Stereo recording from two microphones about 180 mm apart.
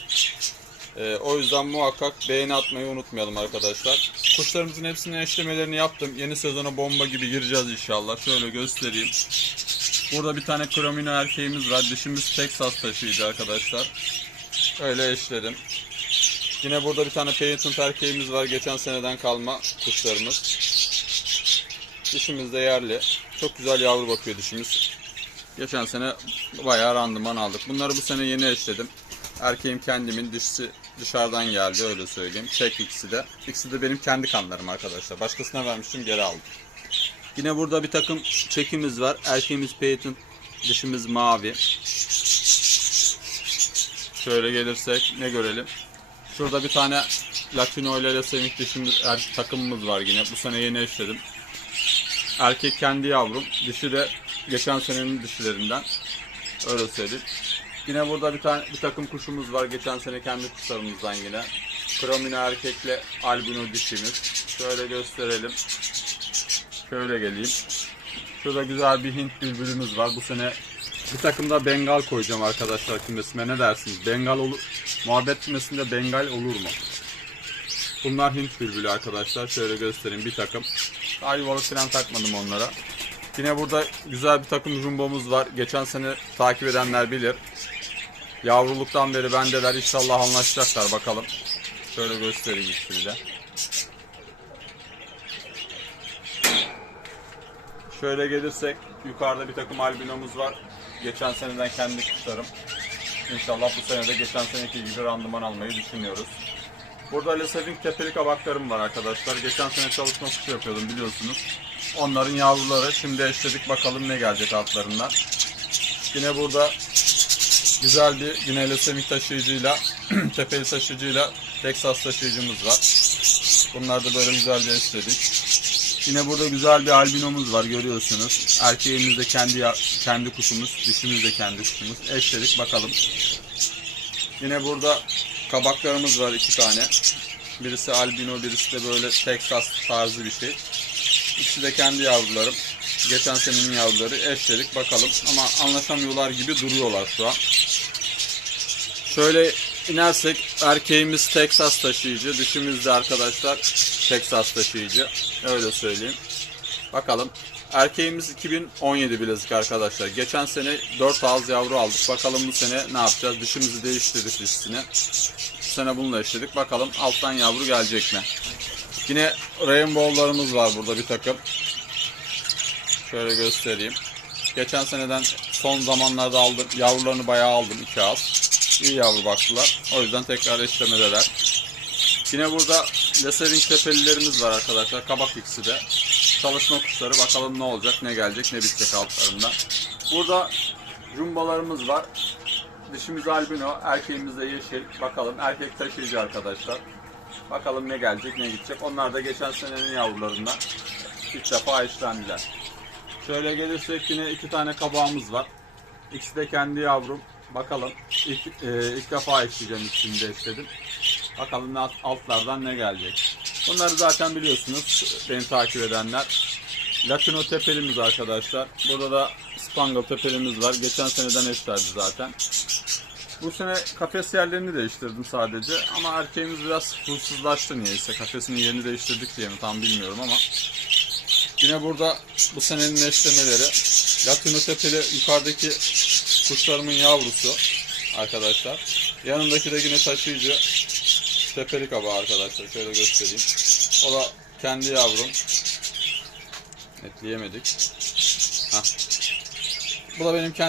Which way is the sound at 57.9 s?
Centre (ahead or behind).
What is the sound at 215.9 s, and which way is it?
Speech, centre (ahead or behind).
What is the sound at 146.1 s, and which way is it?
Speech, centre (ahead or behind).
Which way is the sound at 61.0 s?
Centre (ahead or behind).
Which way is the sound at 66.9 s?
5° right (ahead or behind).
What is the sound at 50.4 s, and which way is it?
Speech, 5° right (ahead or behind).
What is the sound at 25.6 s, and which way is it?
Speech, 5° left (ahead or behind).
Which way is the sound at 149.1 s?
5° right (ahead or behind).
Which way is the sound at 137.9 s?
5° left (ahead or behind).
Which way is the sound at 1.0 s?
Centre (ahead or behind).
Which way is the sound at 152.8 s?
15° right (ahead or behind).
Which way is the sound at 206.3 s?
15° right (ahead or behind).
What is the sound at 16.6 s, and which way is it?
Speech, 5° right (ahead or behind).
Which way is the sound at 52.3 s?
5° right (ahead or behind).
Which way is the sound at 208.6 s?
20° right (ahead or behind).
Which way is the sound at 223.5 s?
15° right (ahead or behind).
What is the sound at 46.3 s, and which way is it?
Speech, centre (ahead or behind).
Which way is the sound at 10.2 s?
Centre (ahead or behind).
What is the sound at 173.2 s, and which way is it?
Speech, centre (ahead or behind).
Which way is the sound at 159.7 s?
5° right (ahead or behind).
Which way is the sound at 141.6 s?
5° right (ahead or behind).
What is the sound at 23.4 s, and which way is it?
Speech, centre (ahead or behind).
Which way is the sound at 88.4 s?
Centre (ahead or behind).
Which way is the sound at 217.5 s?
25° right (ahead or behind).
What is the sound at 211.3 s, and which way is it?
Speech, 20° right (ahead or behind).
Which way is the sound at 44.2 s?
Centre (ahead or behind).